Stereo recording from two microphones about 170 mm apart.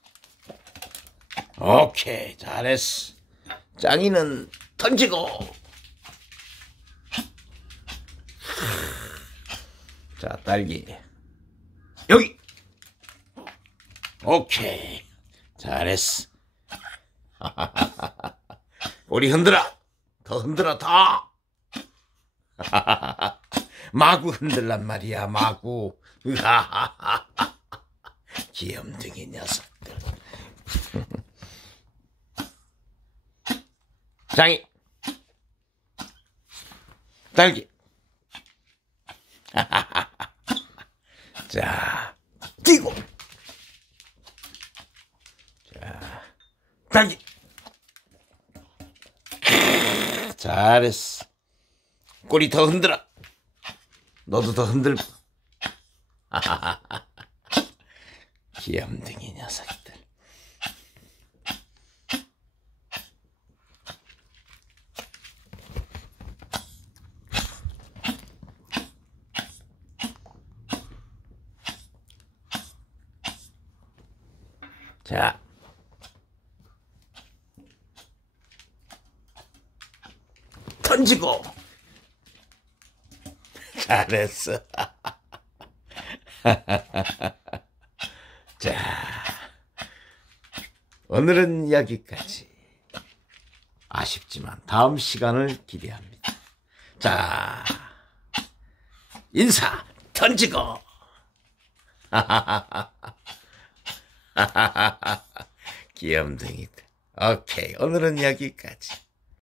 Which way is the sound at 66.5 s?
Centre (ahead or behind).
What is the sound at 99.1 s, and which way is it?
Speech, centre (ahead or behind).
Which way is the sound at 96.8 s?
Centre (ahead or behind).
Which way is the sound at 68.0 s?
45° left (ahead or behind).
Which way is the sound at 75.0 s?
10° left (ahead or behind).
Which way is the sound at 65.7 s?
50° left (ahead or behind).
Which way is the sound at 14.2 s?
Centre (ahead or behind).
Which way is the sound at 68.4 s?
35° left (ahead or behind).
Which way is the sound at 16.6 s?
10° right (ahead or behind).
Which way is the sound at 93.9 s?
Centre (ahead or behind).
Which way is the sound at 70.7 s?
10° right (ahead or behind).